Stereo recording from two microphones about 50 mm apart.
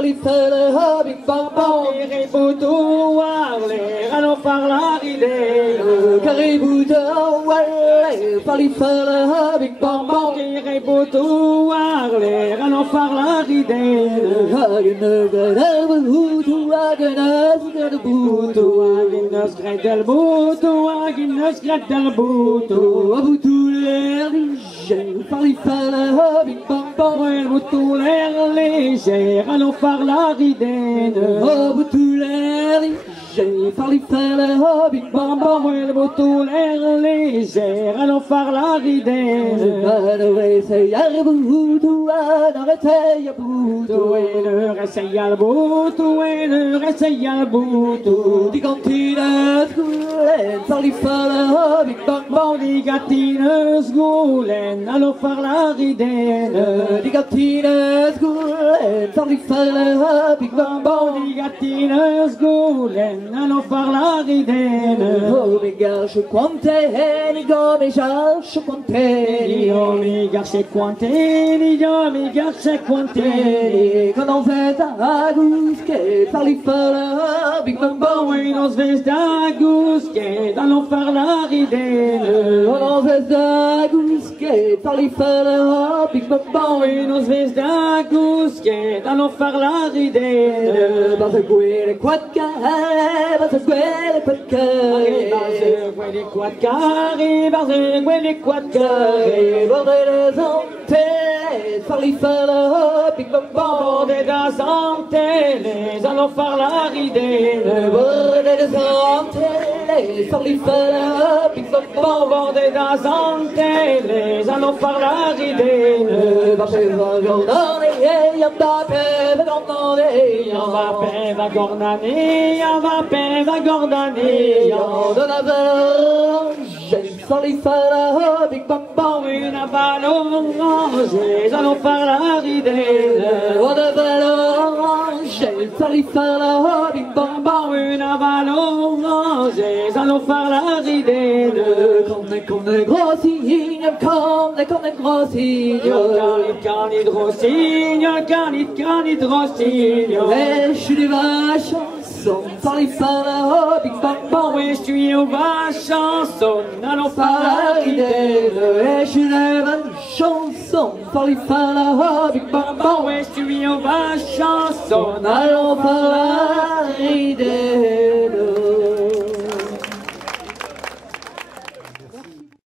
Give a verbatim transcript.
L'Israël Barbon, Cariboutou, les Rano par la ridée, Cariboutou, par l'Israël Barbon, Cariboutou, les Rano par la ridée, Cariboutou, Cariboutou, Aguinas Gretel Boutou, Aguinas Gretel Boutou, Aboutou l'air léger, par l'Israël Barbon, el Boutou l'air léger, Rano par la ridée, Aboutou l'air léger, par l'Israël Barbon, el Boutou l'air léger, Rano par la ridée, Anoressei al Boutou, Anoressei al Boutou, Anoressei al Boutou, Anoressei al Boutou, di cantines goulen, par l'Israël Barbon, di cantines goulen, Rano par la ridée, di cantines goulen, par l'Israël Barbon, di cantines goulen, Rano par la ridée, oh mes garches quanteni, go mes garches quanteni, oh mes garches quanteni, oh mes garches quanteni, quand on fait à Gousquet, par l'Israël Barbon, et on se fait à Gousquet, Rano par la ridée, quand on fait à Gousquet, par l'Israël Barbon, et on se fait à Gousquet, Rano par la ridée, parce que les quad carrés, parce que les quad carrés, parce que les quad carrés, parce que les quad carrés, bordel les antennes, par l'Israël Barbon, bordel les antennes, Rano par la ridée, bordel les antennes, par l'Israël Barbon, bordel les antennes, Rano par la ridée, parce que Mbappé va Gordani, Mbappé va Gordani, de la Valange, sans l'Israël Barbon, une Valange, Rano par la ridée, de Valange, sans l'Israël Barbon, une Valange, Rano par la ridée, comme des comme des gros signes, comme des comme des gros signes, carnit rossigne, carnit carnit rossigne, je suis des vaches chanson, sans l'Israël Barbon, je suis aux vaches chanson, Rano par la ridée, je suis des vaches chanson, sans l'Israël Barbon, je suis aux vaches chanson, Rano par la ridée.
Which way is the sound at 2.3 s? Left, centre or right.
Centre.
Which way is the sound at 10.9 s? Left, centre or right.
Centre.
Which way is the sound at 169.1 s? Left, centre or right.
Centre.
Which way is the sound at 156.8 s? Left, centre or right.
Centre.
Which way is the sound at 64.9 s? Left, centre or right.
Centre.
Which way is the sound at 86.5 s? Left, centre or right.
Centre.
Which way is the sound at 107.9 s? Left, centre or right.
Centre.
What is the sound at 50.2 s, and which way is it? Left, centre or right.
A man's voice, centre.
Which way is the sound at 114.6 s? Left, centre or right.
Centre.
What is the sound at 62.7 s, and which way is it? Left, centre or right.
A man's voice, centre.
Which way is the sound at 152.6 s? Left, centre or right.
Centre.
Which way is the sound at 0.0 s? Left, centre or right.
Centre.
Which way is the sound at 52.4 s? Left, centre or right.
Centre.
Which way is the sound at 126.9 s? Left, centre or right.
Centre.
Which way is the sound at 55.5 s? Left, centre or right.
Centre.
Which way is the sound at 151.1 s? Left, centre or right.
Centre.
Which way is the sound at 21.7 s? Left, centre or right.
Centre.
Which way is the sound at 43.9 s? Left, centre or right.
Centre.